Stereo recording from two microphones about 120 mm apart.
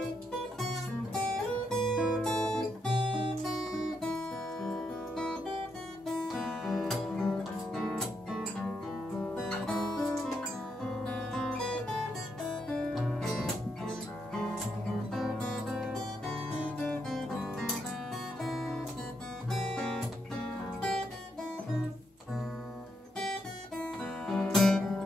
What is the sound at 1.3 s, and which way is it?
Music, 5° left (ahead or behind).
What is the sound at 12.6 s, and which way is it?
Music, 5° left (ahead or behind).